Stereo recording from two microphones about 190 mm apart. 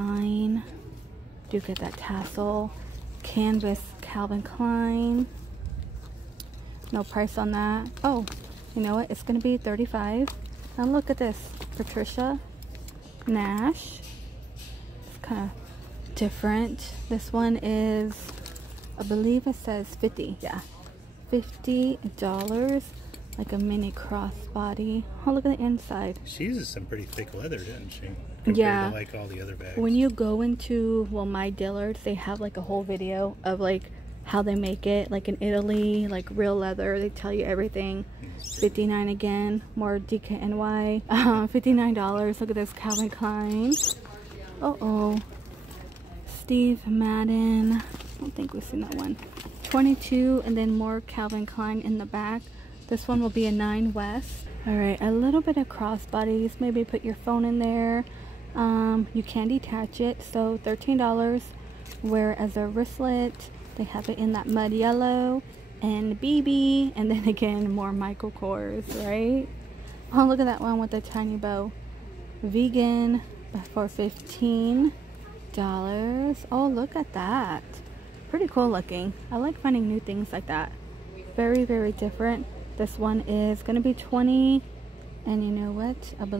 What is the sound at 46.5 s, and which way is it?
Speech, 10° right (ahead or behind).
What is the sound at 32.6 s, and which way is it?
Speech, 15° left (ahead or behind).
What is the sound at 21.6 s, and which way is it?
Speech, 15° right (ahead or behind).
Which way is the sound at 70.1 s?
15° right (ahead or behind).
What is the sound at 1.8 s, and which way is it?
A woman's voice, 10° right (ahead or behind).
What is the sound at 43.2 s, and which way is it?
Speech, 10° right (ahead or behind).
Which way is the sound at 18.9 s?
20° right (ahead or behind).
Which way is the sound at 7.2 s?
15° right (ahead or behind).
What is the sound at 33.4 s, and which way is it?
A woman's voice, 5° right (ahead or behind).